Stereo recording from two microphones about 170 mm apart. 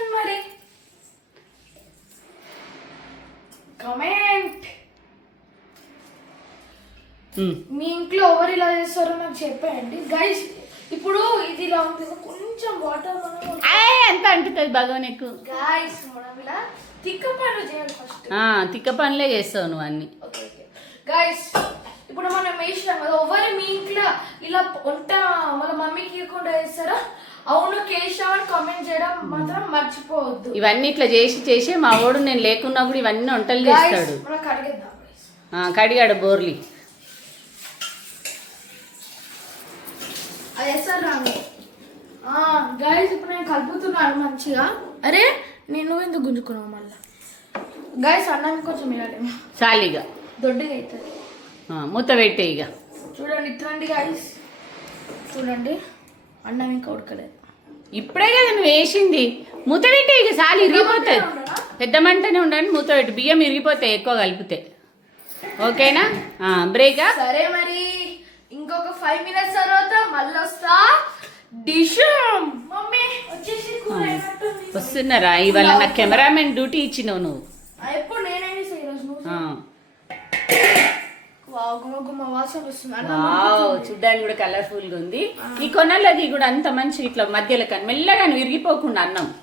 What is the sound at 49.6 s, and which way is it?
A woman's voice, 5° left (ahead or behind).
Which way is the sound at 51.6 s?
10° left (ahead or behind).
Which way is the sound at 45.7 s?
70° right (ahead or behind).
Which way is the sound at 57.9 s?
Centre (ahead or behind).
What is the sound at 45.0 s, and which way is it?
Dog, 90° right.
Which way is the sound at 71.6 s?
10° right (ahead or behind).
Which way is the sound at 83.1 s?
10° right (ahead or behind).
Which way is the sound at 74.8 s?
Centre (ahead or behind).